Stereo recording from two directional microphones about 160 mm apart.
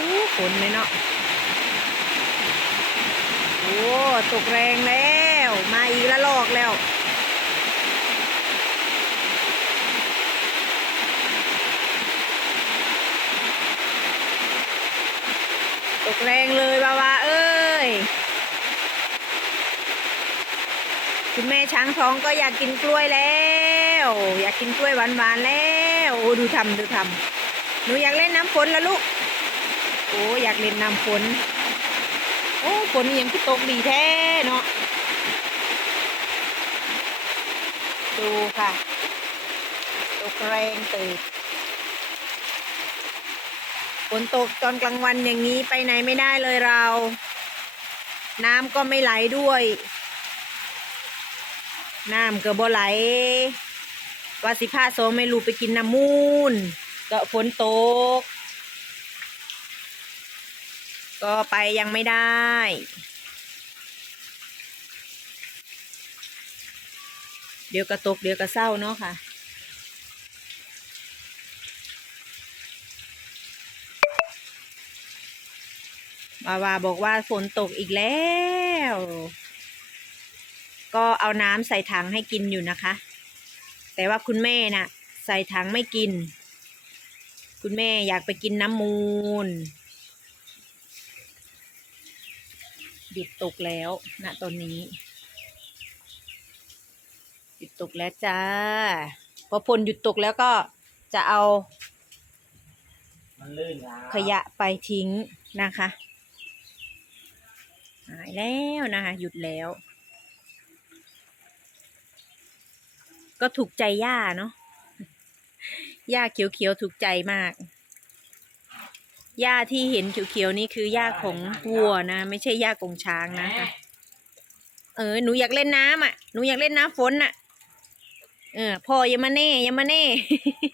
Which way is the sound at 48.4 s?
10° right (ahead or behind).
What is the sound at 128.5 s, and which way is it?
Speech, 5° right (ahead or behind).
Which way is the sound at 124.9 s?
Centre (ahead or behind).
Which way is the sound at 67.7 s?
Centre (ahead or behind).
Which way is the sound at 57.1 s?
25° right (ahead or behind).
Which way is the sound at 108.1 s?
5° right (ahead or behind).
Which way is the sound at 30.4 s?
5° right (ahead or behind).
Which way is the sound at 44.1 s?
20° right (ahead or behind).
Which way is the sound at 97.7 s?
10° right (ahead or behind).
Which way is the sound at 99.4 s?
15° right (ahead or behind).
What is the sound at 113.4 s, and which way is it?
Speech, 10° right (ahead or behind).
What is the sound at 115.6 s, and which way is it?
Speech, 10° right (ahead or behind).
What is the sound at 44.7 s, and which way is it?
Speech, 15° right (ahead or behind).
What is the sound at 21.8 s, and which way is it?
Speech, 10° right (ahead or behind).